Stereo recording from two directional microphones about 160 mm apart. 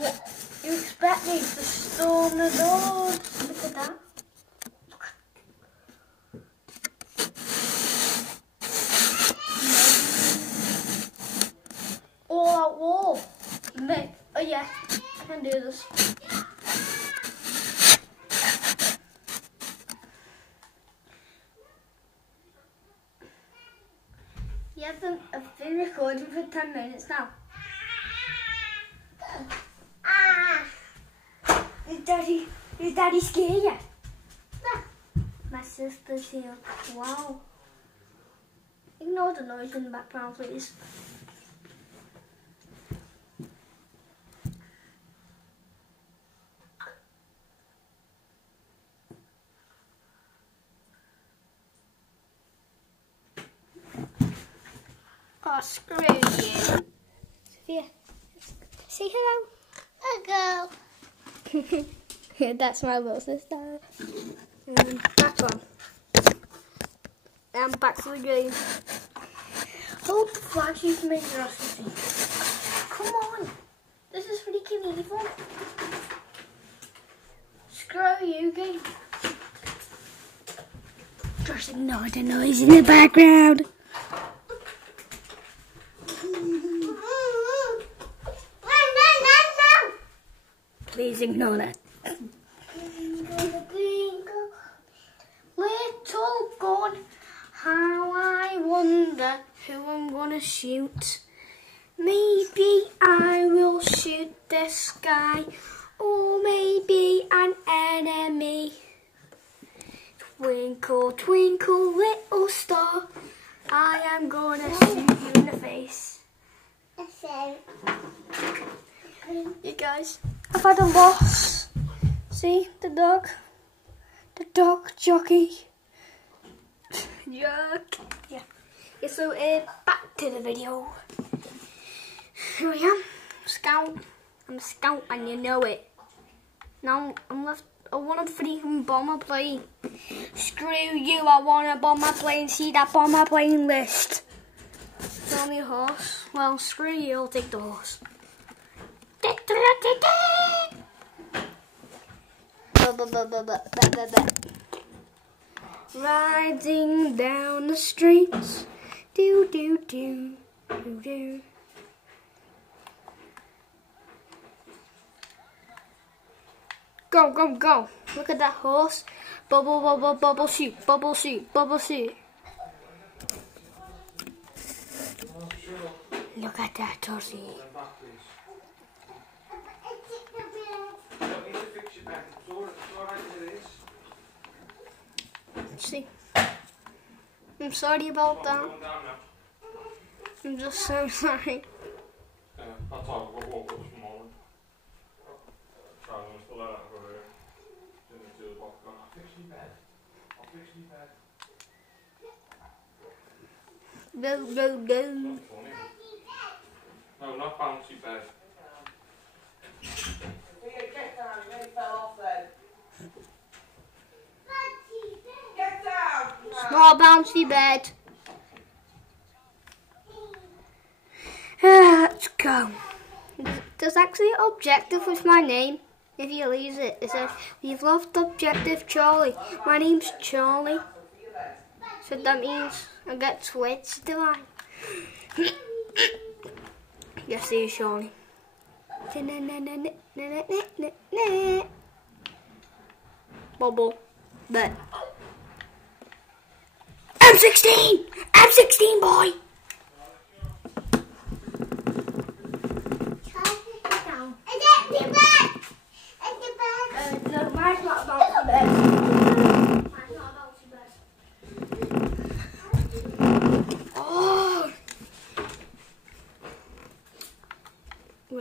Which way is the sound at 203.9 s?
55° right (ahead or behind).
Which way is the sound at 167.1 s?
45° right (ahead or behind).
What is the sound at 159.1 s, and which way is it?
Speech, 60° right (ahead or behind).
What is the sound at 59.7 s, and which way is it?
Oink, 5° right (ahead or behind).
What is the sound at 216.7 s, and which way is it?
Child singing, 65° right (ahead or behind).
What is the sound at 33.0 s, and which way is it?
A woman's voice, 10° right (ahead or behind).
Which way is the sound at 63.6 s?
20° right (ahead or behind).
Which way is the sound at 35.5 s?
10° right (ahead or behind).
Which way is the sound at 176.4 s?
45° right (ahead or behind).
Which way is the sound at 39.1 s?
10° right (ahead or behind).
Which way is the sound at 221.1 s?
60° right (ahead or behind).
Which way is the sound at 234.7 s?
60° right (ahead or behind).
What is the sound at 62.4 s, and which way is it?
A woman's voice, 35° right (ahead or behind).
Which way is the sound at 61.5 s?
55° right (ahead or behind).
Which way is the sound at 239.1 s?
65° right (ahead or behind).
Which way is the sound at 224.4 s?
65° right (ahead or behind).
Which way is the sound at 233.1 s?
60° right (ahead or behind).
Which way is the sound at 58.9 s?
40° right (ahead or behind).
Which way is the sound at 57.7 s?
55° right (ahead or behind).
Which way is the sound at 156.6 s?
65° right (ahead or behind).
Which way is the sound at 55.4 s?
90° right.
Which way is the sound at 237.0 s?
65° right (ahead or behind).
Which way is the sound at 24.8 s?
10° right (ahead or behind).